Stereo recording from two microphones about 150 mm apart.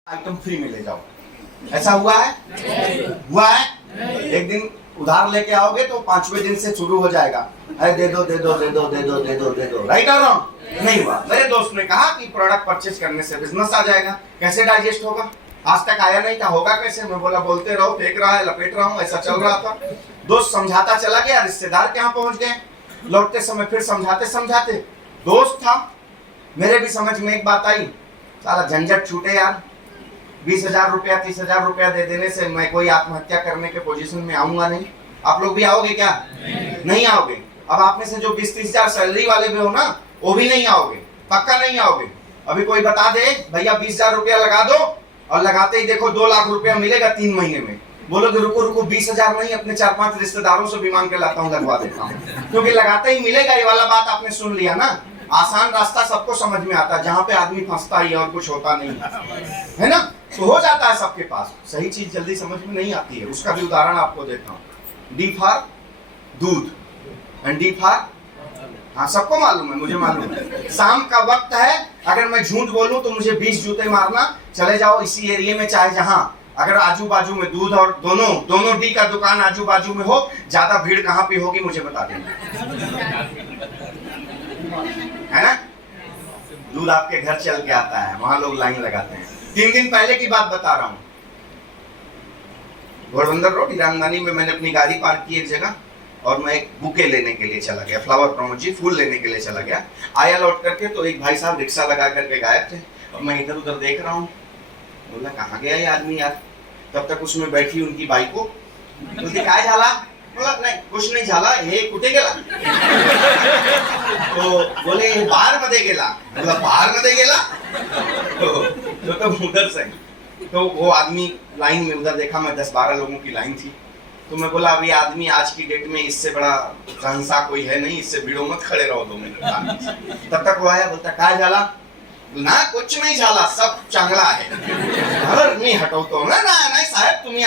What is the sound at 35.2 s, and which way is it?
Speech, 25° right (ahead or behind).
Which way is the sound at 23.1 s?
30° right (ahead or behind).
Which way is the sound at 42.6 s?
25° right (ahead or behind).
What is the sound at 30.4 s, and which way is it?
Speech, 30° right (ahead or behind).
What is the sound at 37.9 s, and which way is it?
Speech, 30° right (ahead or behind).